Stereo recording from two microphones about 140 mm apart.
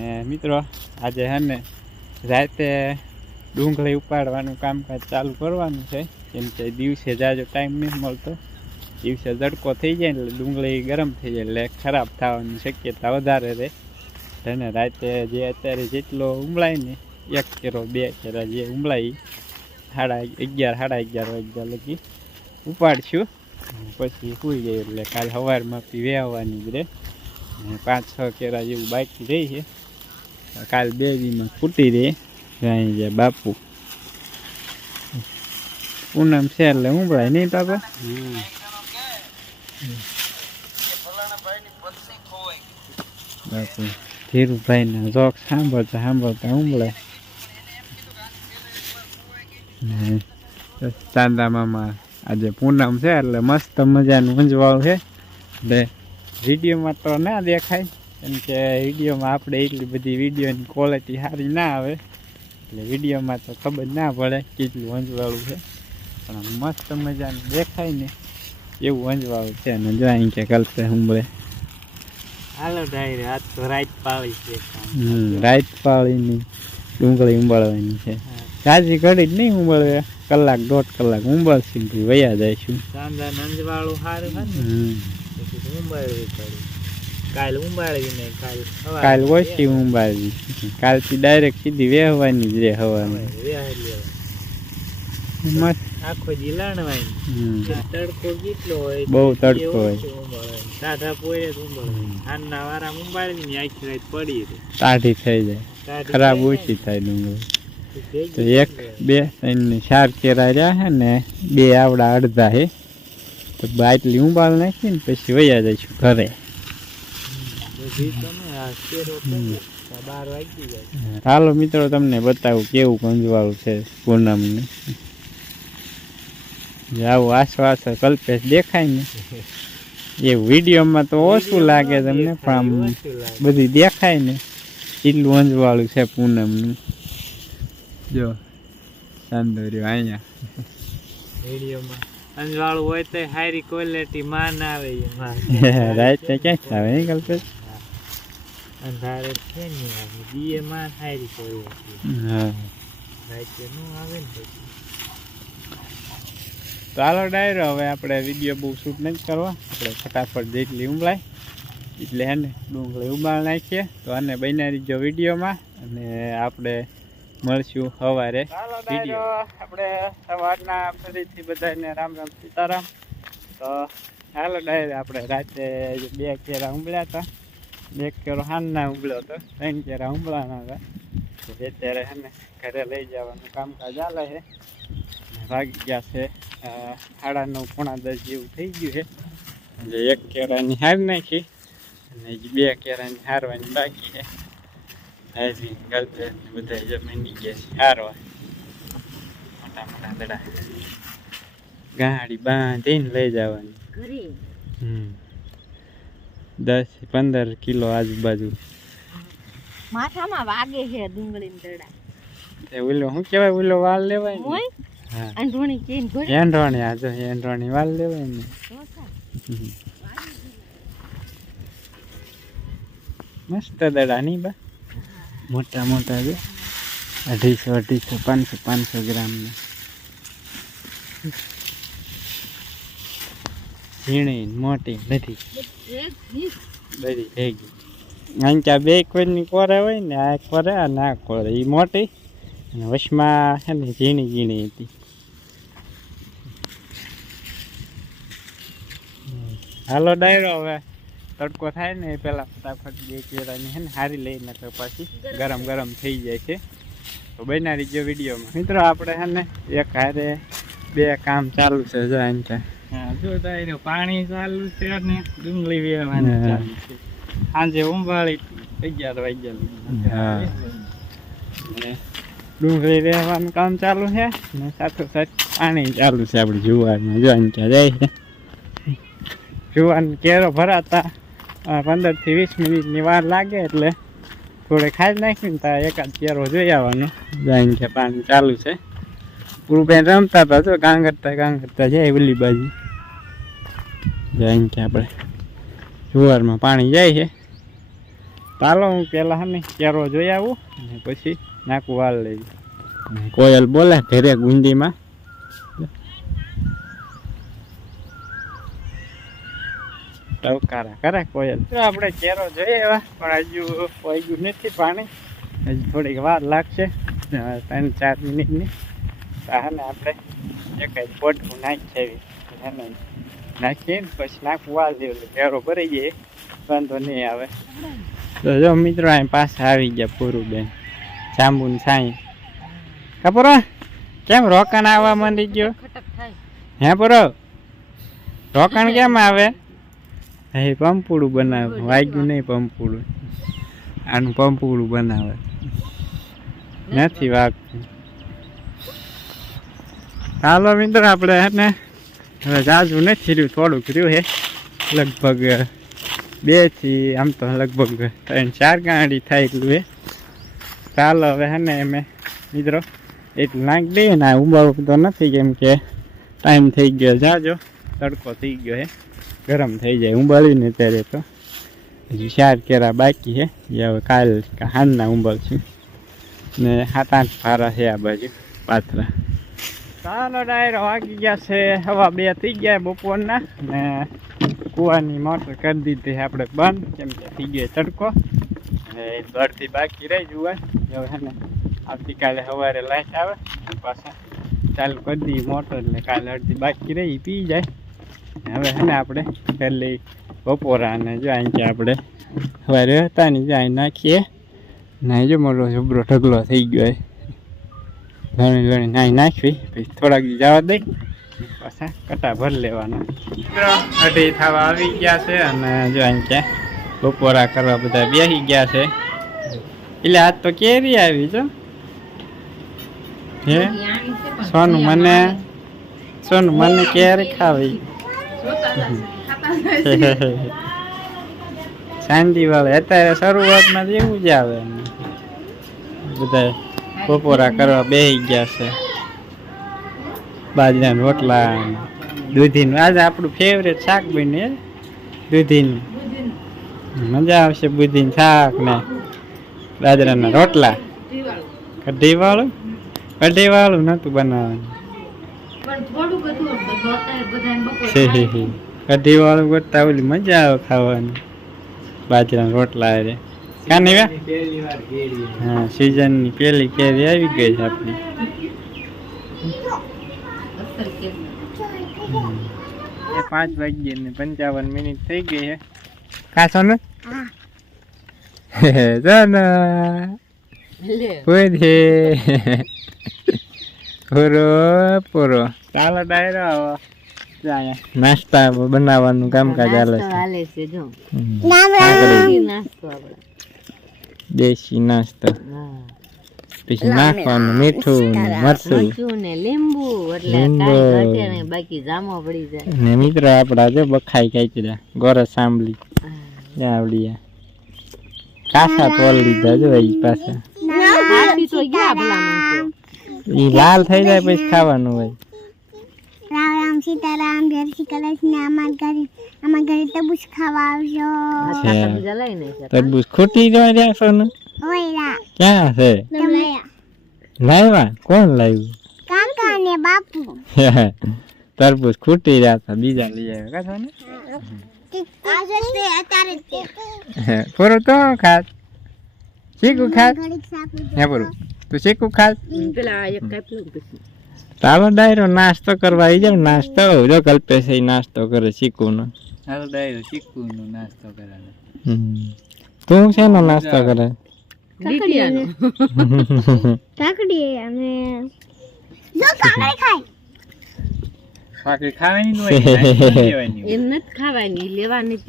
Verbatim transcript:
મિત્રો આજે હે ને રાતે ડુંગળી ઉપાડવાનું કામકાજ ચાલુ કરવાનું છે, કેમ કે દિવસે જાજો ટાઈમ નહીં મળતો. દિવસે તડકો થઈ જાય એટલે ડુંગળી ગરમ થઈ જાય એટલે ખરાબ થવાની શક્યતા વધારે રહે. અને રાતે જે અત્યારે જેટલો ઉમળાય ને એક કેરો બે કેરા જે ઉમળાય સાડા અગિયાર સાડા અગિયાર વાગ્યા લગી ઉપાડશું, પછી સુઈ જાય એટલે કાલે સવારમાં પી વેવવાની જ રહે. પાંચ છ કેરા જેવું બાકી રહી છે, કાલ બે દીમાં ફૂટી રહે. અહીં જાય બાપુ પૂનમ છે એટલે ઉમળાય નહીં બાપા. બાપુ ધીરુભાઈના જોક સાંભળતા સાંભળતા ઉમળાય. ચાંદા મામા આજે પૂનમ છે એટલે મસ્ત મજાનું અંજવાળું છે. એટલે વિડીયોમાં તો ના દેખાય, કેમ કે વિડીયોમાં આપણે એટલી બધી વિડીયોની ક્વોલિટી સારી ના આવે, એટલે વિડીયોમાં તો ખબર ના પડે કેટલું અંજવાળું છે. પણ મસ્ત મજાનું દેખાય ને એવું અંજવાળું છે. ને જો અહીં કે કલ્પે ઉંબળે હાલો ડાયરે આજ તો રાત પાળી છે. રાત પાળીની ડુંગળી ઉંબાળવાની છે. તાજી ઘડી જ નહીં ઉંબળવે, કલાક દોઢ કલાક ઉંબળશું પછી વયા જઈશું. ચાંદા અંજવાળું સારું છે ને પછી ઉંબાળવી પડે. કાલ ઉંબાળવી નહીં, કાલ કાલ ઓછી ઉંબાળવી, કાલથી ડાયરેક્ટ સીધી વેહવાની જ રે હવાની. આખો દી લાણવાની, તડકો કેટલો હોય, બહુ તડકો હોય. સાઢા પોરે જ ઉંબાળવી, આના વારા ઉંબાળવી ને આખી રાત પડી રહે, ટાઢી થઈ જાય, ખરાબ ઓછી થાય ડુંગળી. તો એક બે ત્રણ ચાર કેરા રહ્યા છે ને બે આવડા અડધા છે, તો બાટલી ઉંબાળ નાખી ને પછી વયા જઈશું ઘરે. હાલો મિત્રો તમને બતાવું કેવું કંજવાળું છે પૂનમનું. આવું આસવાસ કલ્પેશ દેખાય ને એવું વિડીયોમાં તો ઓછું લાગે તમને, પણ આમ બધી દેખાય ને એટલું અંજવાળું છે પૂનમનું. જો ચાંદો રહ્યો અહીંયા વિડીયોમાં અંજવાળું હોય તો સારી ક્વોલિટી માં ના આવે. રાતે ક્યાંય આવે નહીં કલ્પેશ, અંધારે છે ને આવે દીએ માં સારી ક્વોલિટી. હા રાતે નો આવે ને પછી. ચાલો ડાયરો હવે આપણે વિડીયો બહુ શૂટ નથી કરવા, આપણે ફટાફટ જેટલી ઉંબળાય એટલે હે ને ડુંગળી ઉબાળ નાખીએ. તો આને બનાવી જો વિડીયોમાં, અને આપણે મળશું સવારે વિડીયો. આપણે સવારના ફરીથી બધાને રામ રામ સીતારામ. તો હાલો ડાયરે આપણે રાતે બે કેરા ઉંબળ્યા હતા, એક કેરો હાનના ઉંબળ્યો હતો, ત્રણ કેરા ઉંબળાના હતા. અત્યારે હે ને ઘરે લઈ જવાનું કામકાજ ચાલે છે. વાગી ગયા છે સાડા નવ પોણા દસ જેવું થઈ ગયું છે. એટલે એક કેરાની હાર નાખી અને બે કેરાની હારવાની બાકી છે. હાજી ગર્લફ્રેન્ડ બધા જમીની ગયા છે હારવા, મોટા મોટા દડા ગાડી બાંધીને લઈ જવાની. હમ દસ પંદર કિલો આજુબાજુ માથામાં વાગે છે ડુંગળી દડા. ઓલો શું કહેવાય, ઓલો વાળ લેવાય ને એંઢોણી. આ જો એંઢોણી વાળ લેવાય ને. મસ્ત દડા નહીં બા, મોટા મોટા છે, અઢીસો અઢીસો પાંચસો પાંચસો ગ્રામના. ઝીણી મોટી બધી બધી ભેગી. આંચા બે કોઈની કોરે હોય ને, આ કોરે અને આ કોરે, એ મોટી અને વચમાં છે ને ઝીણી ઝીણી હતી. હાલો ડાયરો હવે તડકો થાય ને એ પેલા ફટાફટ બે કેળાની છે ને સારી લઈને તો પછી ગરમ ગરમ થઈ જાય છે. તો બનાવી જો વિડીયોમાં. મિત્રો આપણે છે ને એક હારે બે કામ ચાલુ છે. જો જો ડાયરો પાણી ચાલુ છે ને ડુંગળી વેવાની ચાલુ છે. સાંજે ઉંબાળી અગિયાર વાગ્યા ડુંગળી વેવાનું કામ ચાલુ છે ને સાથોસાથ પાણી ચાલુ છે આપણે જુવારમાં. જો ક્યાં જાય છે જુવાર કેરો ભરાતા પંદર થી વીસ મિનિટની વાર લાગે, એટલે થોડે ખાઈ નાખીને તો એકાદ કેરો જોઈ આવવાનો. જાય કે પાણી ચાલુ છે. પૂરું રમતા હતા જો ગાંગરતા ગાંગરતા જાય ઓલી બાજુ. જાય કે આપણે જુવારમાં પાણી જાય છે ચાલો હું પેલા સામે કેરો જોઈ આવું પછી નાખું વાલ લઈ. કોયલ બોલે ઘરે ગુંદીમાં. ટવકારા કરે કોયલ. આપણે કેરો જોઈએ એવા પણ હજુ કોઈ ગયું નથી પાણી, હજુ થોડીક વાર લાગશે ત્રણ ચાર મિનિટની. ને આપણે એક જ પોટકું નાખી એને નાખીને પછી નાખવું વાળ દેવું કેરો ભરી જાય વાંધો નહીં આવે. તો જો મિત્રો અહીં પાછા આવી ગયા પૂરું બેન જાંબુ ને સાઈ. ખબર કેમ રોકાણ આવવા માંડી ગયો હે પૂરો? રોકાણ કેમ આવે? હે પંપુડું બનાવે, વાગ્યું નહીં પંપુડું, આનું પંપુડું બનાવે નથી વાગતું. હાલો મિત્રો આપણે હે ને હવે જાજુ નથી રહ્યું, થોડુંક રહ્યું હે, લગભગ બે થી આમ તો લગભગ ત્રણ ચાર ગાડી થાય એટલું હે. ચાલો હવે હે ને અમે મિત્રો એટલું નાખી દઈએ ને. ઉબાળવું તો નથી કેમ કે ટાઈમ થઈ ગયો જાજો, તડકો થઈ ગયો હે, ગરમ થઈ જાય ઉંબાળીને ત્યારે. તો હજી ચાર કેરા બાકી છે જે હવે કાલ હાલના ઉંબાળશું ને સાત આઠ ભારા છે આ બાજુ પાથરા. ચાલો ડાયરો વાગી ગયા છે હવા બે થઈ ગયા બપોરના ને કૂવાની મોટર કરી દીધી આપણે બંધ કેમ કે થઈ ગયો તડકો. દોડથી બાકી રહી જુઓ હવે હે ને આવતીકાલે સવારે લાઈટ આવે પાછા ચાલુ કરી દઈએ મોટર એટલે કાલે અડધી બાકી રહી પી જાય. હવે હે ને આપણે પહેલી બપોરા અને જો અહીં આપણે સવારે હતા ને જો અહીં નાખીએ ને જો મોટો જબરો ઢગલો થઈ ગયો લણી લણી નાહી નાખવી પછી થોડાક દી જવા દઈ પાછા કટા ભરી લેવાના. અઢી થવા આવી ગયા છે અને જો અહીં ક્યાં બપોરા કરવા બધા બેસી ગયા છે. એટલે આજ તો કેરી આવી છો હે સોનું? મને સોનું મને કેરી ખાવી શાંતિ વાળે અત્યારે શરૂઆતમાં એવું જ આવે બધા બપોરા કરવા બેસી ગયા છે. બાજરાના રોટલા દૂધીનું આજે આપણું ફેવરેટ શાક બને દૂધીનું. મજા આવશે દૂધીનું શાક ને બાજરાના રોટલા. કઢી વાળું કઢી વાળું નતું બનાવવાનું, કઢી વાળું કરતા ઓલી મજા આવે ખાવાની બાજરાના રોટલા. અરે કાની હા સિઝનની પેલી કેરી આવી ગઈ છે આપણી. પાંચ વાગ્યે ને પંચાવન મિનિટ થઈ ગઈ છે. ખાશો ને પૂરો પૂરો. ચાલો ડાયરો નાસ્તા બનાવવાનું કામકાજ ચાલે છે. દેશી નાસ્તો પછી નાખવાનું મીઠું મરચું ને લીંબુ એટલે બાકી જામો પડી જાય ને. મિત્રો આપડા જો બખાઈ કાચરા ગોરસ સાંભળી આવડી કાસા તોલ લીધા જો એ પાછા ઈ લાલ થઈ જાય પછી ખાવાનું હોય. રામ રામ સીતારામ જય શ્રી કૃષ્ણ. અમાર ઘરે અમાર ઘરે તરબૂચ ખાવા આવજો. તરબૂચ ખોટી જોઈ રહ્યા છો ને? ઓયલા ક્યાં છે? લાવ્યા? કોણ લાવ્યું? કાકા ને બાપુ. તરબૂચ ખૂટી રહ્યા હતા બીજા લઈ આવ્યા કાતો ને. આજે તે અત્યારે તે પૂરો તો ખાસ શીખું ખાસ હે પૂરો તું શીખું ખાસ પેલા એક કાપલું પછી. ચાલો ડાયરો નાસ્તો કરવા આવી જાવ. નાસ્તો જો કલ્પેશ નાસ્તો કરે શીખું નો. ચાલો ડાયરો શીખું નો નાસ્તો કરે. તું શેનો નાસ્તો કરે? કાકડીનો. કાકડી અને જો કાકડી ખાય. કાકડી ખાવાની હોય એમ નથી ખાવાની લેવાની.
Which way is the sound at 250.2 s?
80° right.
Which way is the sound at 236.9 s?
5° left (ahead or behind).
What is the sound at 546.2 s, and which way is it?
Speech, 30° left (ahead or behind).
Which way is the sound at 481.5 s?
5° left (ahead or behind).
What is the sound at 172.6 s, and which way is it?
Walk, 15° right (ahead or behind).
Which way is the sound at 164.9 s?
10° left (ahead or behind).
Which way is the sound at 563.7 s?
90° right.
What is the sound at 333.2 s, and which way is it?
Speech, 10° left (ahead or behind).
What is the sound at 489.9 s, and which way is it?
Speech, 20° right (ahead or behind).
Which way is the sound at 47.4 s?
5° left (ahead or behind).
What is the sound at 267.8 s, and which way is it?
Speech, 10° left (ahead or behind).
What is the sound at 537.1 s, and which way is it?
Speech, 15° left (ahead or behind).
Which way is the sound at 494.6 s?
25° left (ahead or behind).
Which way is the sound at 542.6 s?
90° left.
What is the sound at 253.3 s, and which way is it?
Speech, 25° right (ahead or behind).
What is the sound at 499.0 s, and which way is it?
Speech, 15° right (ahead or behind).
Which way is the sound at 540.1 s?
90° left.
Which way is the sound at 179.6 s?
15° right (ahead or behind).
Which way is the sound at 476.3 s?
20° left (ahead or behind).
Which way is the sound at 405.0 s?
15° left (ahead or behind).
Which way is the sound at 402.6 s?
25° left (ahead or behind).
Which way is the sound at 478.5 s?
15° left (ahead or behind).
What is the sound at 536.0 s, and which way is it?
A child's voice, 85° left.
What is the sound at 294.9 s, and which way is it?
Speech, 10° left (ahead or behind).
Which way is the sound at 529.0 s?
10° left (ahead or behind).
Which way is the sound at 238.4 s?
15° left (ahead or behind).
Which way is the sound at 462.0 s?
5° left (ahead or behind).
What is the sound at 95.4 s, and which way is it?
Speech, 20° left (ahead or behind).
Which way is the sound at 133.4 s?
20° left (ahead or behind).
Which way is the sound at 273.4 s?
15° right (ahead or behind).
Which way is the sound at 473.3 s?
10° right (ahead or behind).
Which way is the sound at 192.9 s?
5° right (ahead or behind).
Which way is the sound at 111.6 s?
20° left (ahead or behind).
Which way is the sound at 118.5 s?
Centre (ahead or behind).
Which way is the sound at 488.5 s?
20° left (ahead or behind).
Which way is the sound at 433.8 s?
5° left (ahead or behind).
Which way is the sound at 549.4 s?
10° right (ahead or behind).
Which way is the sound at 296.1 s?
20° left (ahead or behind).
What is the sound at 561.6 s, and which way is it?
Speech, 25° right (ahead or behind).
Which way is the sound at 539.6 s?
20° left (ahead or behind).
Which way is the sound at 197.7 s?
15° left (ahead or behind).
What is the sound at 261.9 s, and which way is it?
Speech, 25° left (ahead or behind).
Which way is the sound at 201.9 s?
Centre (ahead or behind).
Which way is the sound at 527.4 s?
45° left (ahead or behind).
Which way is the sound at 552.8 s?
45° left (ahead or behind).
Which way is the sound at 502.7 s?
70° left (ahead or behind).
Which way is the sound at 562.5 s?
45° left (ahead or behind).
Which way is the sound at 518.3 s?
Centre (ahead or behind).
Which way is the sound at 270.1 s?
15° left (ahead or behind).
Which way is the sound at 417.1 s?
Centre (ahead or behind).